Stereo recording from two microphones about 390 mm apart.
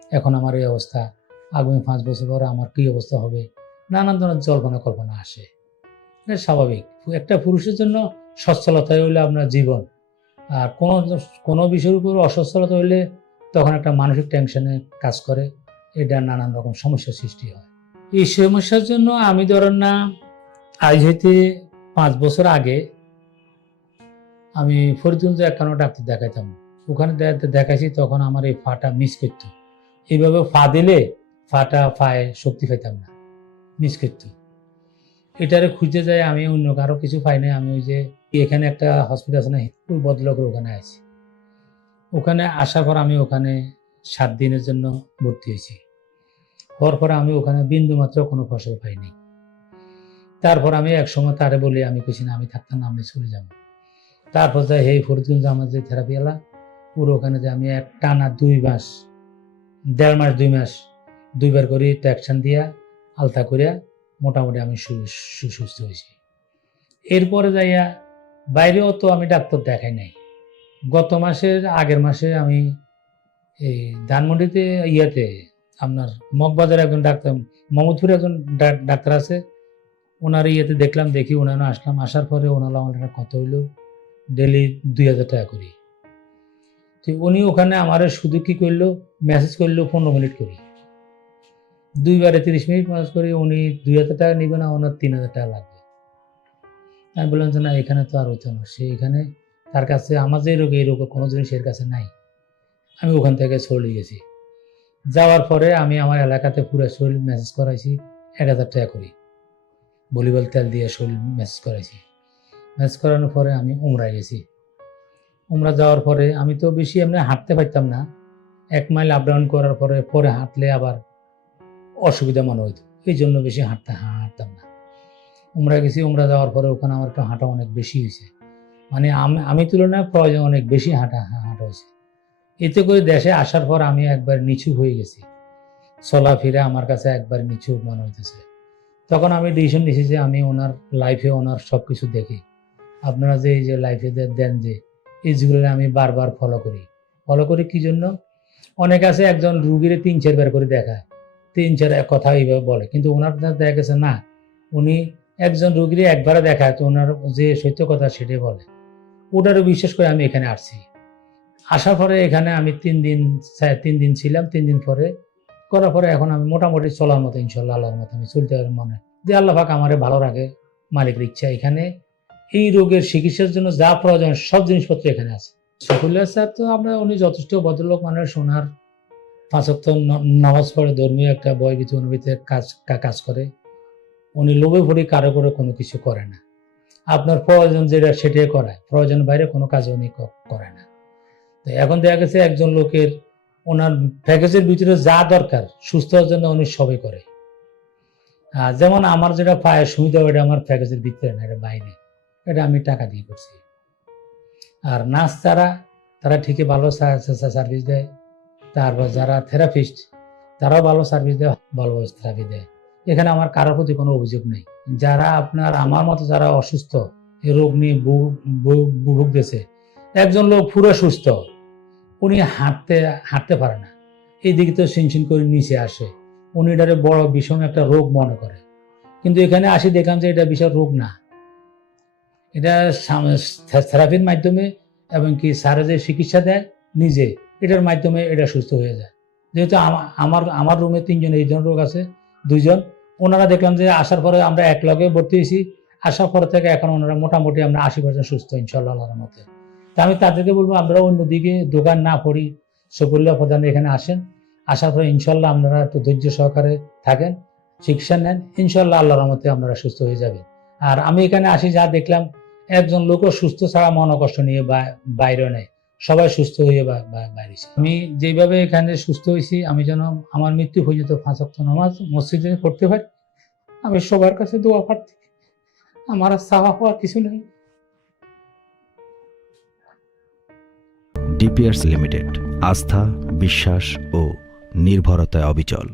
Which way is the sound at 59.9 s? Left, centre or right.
Left.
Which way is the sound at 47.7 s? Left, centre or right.
Left.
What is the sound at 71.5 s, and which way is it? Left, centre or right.
Speech, left.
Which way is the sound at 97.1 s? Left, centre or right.
Left.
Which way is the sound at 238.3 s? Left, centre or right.
Left.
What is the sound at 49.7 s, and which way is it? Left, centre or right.
Music, centre.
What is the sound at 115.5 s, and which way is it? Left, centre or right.
Speech, left.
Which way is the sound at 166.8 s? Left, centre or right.
Left.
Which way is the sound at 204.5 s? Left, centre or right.
Left.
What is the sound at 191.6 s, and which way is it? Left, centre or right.
Speech, left.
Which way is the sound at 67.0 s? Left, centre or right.
Left.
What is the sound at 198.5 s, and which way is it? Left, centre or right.
Speech, left.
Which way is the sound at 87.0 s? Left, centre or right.
Left.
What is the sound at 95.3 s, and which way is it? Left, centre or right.
Speech, left.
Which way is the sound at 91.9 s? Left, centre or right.
Left.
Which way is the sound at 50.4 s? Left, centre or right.
Left.